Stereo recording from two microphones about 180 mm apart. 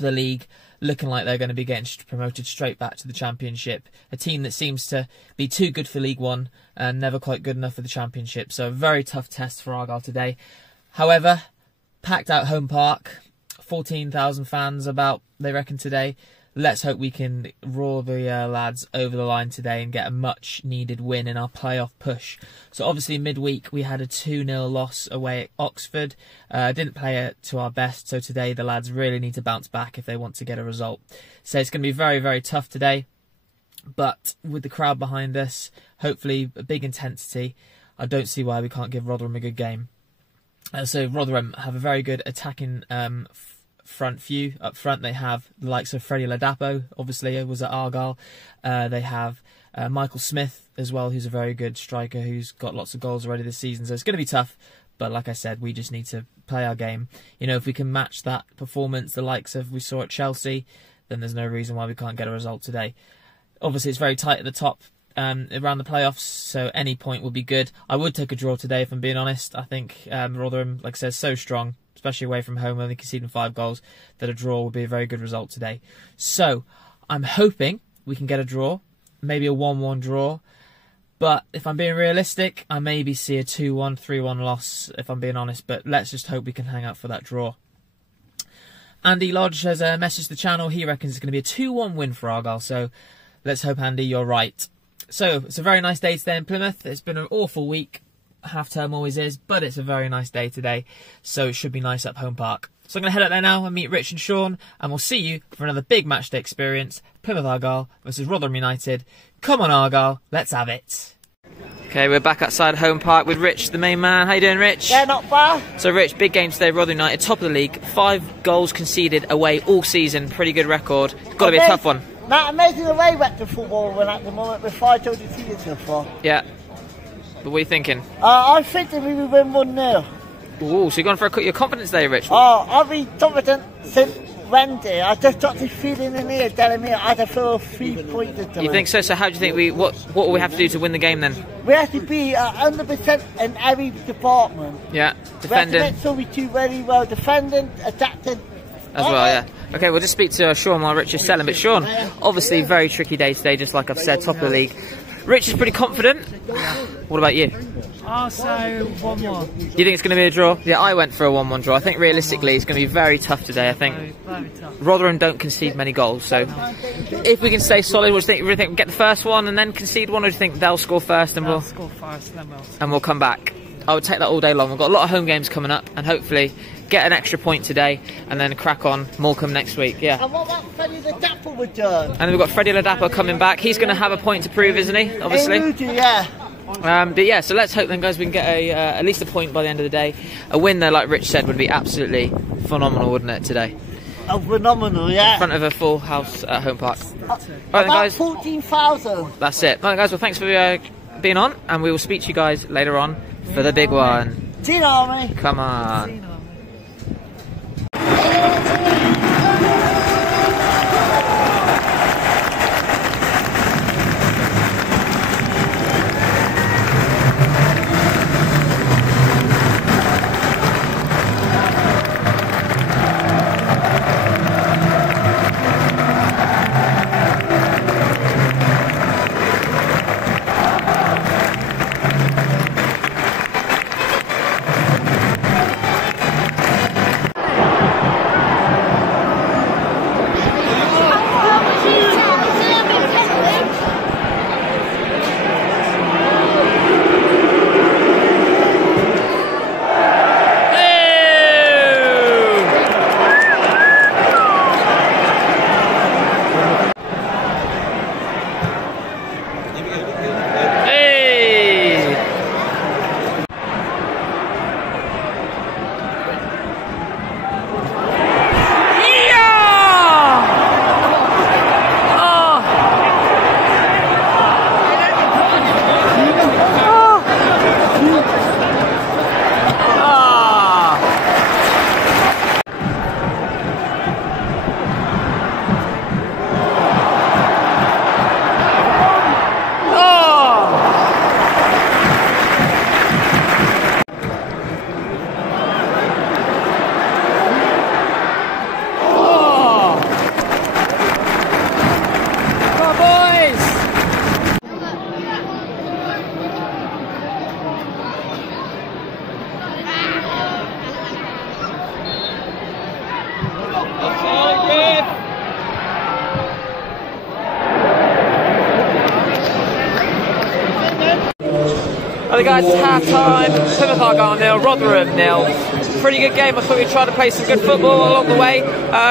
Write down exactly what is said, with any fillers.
the league, looking like they're going to be getting promoted straight back to the Championship. A team that seems to be too good for League One and never quite good enough for the Championship. So a very tough test for Argyle today. However, packed out home park, fourteen thousand fans about, they reckon, today. Let's hope we can roar the uh, lads over the line today and get a much-needed win in our playoff push. So obviously midweek we had a two nil loss away at Oxford. Uh, didn't play it to our best, so today the lads really need to bounce back if they want to get a result. So it's going to be very, very tough today. But with the crowd behind us, hopefully a big intensity, I don't see why we can't give Rotherham a good game. Uh, so Rotherham have a very good attacking um front few. Up front they have the likes of Freddie Ladapo, obviously was at Argyle. Uh, they have uh, Michael Smith as well, who's a very good striker who's got lots of goals already this season. So it's going to be tough, but like I said, we just need to play our game. You know, if we can match that performance the likes of we saw at Chelsea, then there's no reason why we can't get a result today. Obviously it's very tight at the top um, around the playoffs, so any point will be good. I would take a draw today if I'm being honest. I think um, Rotherham, like I said, is so strong, especially away from home, only conceding five goals, that a draw will be a very good result today. So, I'm hoping we can get a draw, maybe a one one draw, but if I'm being realistic, I maybe see a two one, three one loss, if I'm being honest, but let's just hope we can hang out for that draw. Andy Lodge has uh, messaged the channel. He reckons it's going to be a two one win for Argyle, so let's hope, Andy, you're right. So, it's a very nice day today in Plymouth. It's been an awful week. Half-term always is, but it's a very nice day today, so it should be nice up home park. So I'm going to head out there now and meet Rich and Sean, and we'll see you for another big matchday experience. Plymouth Argyle versus Rotherham United. Come on Argyle, let's have it. Okay, we're back outside home park with Rich, the main man. How you doing, Rich? Yeah, not far. So Rich, big game today, Rotherham United, top of the league. Five goals conceded away all season, pretty good record. It's got to be a tough one. Now, amazing away back to football when at the moment we're five total defeated so far. Yeah. But what are you thinking? Uh, I'm thinking we will win one nil. Ooh, so you're going for a, your confidence there, Rich? Oh, I've been confident since Wednesday. I just got this feeling in here telling me I had to throw three points into it. You think so? So how do you think we, what what will we have to do to win the game then? We have to be uh, one hundred percent in every department. Yeah, defending. We have to make sure we do very well defending, attacking. As well, yeah. Okay, we'll just speak to uh, Sean while Rich is selling. But Sean, obviously very tricky day today, just like I've said, top of the league. Rich is pretty confident. What about you? I'll say one one. Do you think it's going to be a draw? Yeah, I went for a one one draw. I think realistically it's going to be very tough today. I think Rotherham don't concede many goals, so if we can stay solid, what do you think? Do you think we get the first one and then concede one, or do you think they'll score first and we'll score first? and we'll come back. I would take that all day long. We've got a lot of home games coming up, and hopefully get an extra point today, and then crack on Morecambe next week. Yeah. And what about Freddie the Dapper return? And then we've got Freddie the Dapper coming back. He's going to have a point to prove, isn't he? Obviously. Hey, Rudy, yeah. Um, but yeah, so let's hope then, guys, we can get a, uh, at least a point by the end of the day. A win there, like Rich said, would be absolutely phenomenal, wouldn't it, today? Oh, phenomenal, yeah. In front of a full house at Home Park. Uh, All right, then, guys. fourteen thousand. That's it. All right, guys, well, thanks for uh, being on, and we will speak to you guys later on for the big one. Teen Army. Come on. Alright guys, it's half time. Plymouth Argyle nil, Rotherham nil. Pretty good game. I thought we tried to play some good football along the way. Uh,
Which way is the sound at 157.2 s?
10° right (ahead or behind).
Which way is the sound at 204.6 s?
15° left (ahead or behind).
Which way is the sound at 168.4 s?
10° right (ahead or behind).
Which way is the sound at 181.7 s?
Centre (ahead or behind).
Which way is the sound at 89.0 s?
Centre (ahead or behind).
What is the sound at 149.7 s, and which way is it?
Speech, 15° right (ahead or behind).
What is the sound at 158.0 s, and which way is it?
Speech, centre (ahead or behind).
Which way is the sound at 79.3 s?
Centre (ahead or behind).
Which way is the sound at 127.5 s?
Centre (ahead or behind).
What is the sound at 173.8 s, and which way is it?
Speech, 20° right (ahead or behind).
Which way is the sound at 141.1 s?
5° right (ahead or behind).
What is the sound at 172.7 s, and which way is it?
Speech, 10° right (ahead or behind).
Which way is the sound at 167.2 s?
20° right (ahead or behind).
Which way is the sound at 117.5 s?
Centre (ahead or behind).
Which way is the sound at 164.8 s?
15° right (ahead or behind).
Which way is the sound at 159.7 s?
10° right (ahead or behind).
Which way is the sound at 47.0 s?
Centre (ahead or behind).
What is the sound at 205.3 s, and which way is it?
Speech, 10° right (ahead or behind).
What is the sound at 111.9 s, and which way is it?
Speech, 5° left (ahead or behind).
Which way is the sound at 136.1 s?
Centre (ahead or behind).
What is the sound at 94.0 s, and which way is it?
Speech, centre (ahead or behind).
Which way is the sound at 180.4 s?
50° left (ahead or behind).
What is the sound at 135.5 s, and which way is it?
A man's voice, 10° right (ahead or behind).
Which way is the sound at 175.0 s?
Centre (ahead or behind).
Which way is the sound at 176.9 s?
10° right (ahead or behind).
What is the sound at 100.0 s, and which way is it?
Speech, centre (ahead or behind).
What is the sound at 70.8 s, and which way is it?
Speech, centre (ahead or behind).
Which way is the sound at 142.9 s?
5° left (ahead or behind).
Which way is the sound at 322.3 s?
5° right (ahead or behind).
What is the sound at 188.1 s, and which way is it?
Speech, 5° left (ahead or behind).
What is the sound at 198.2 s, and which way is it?
Speech, 5° left (ahead or behind).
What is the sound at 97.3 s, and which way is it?
Speech, 50° right (ahead or behind).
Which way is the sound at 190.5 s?
5° right (ahead or behind).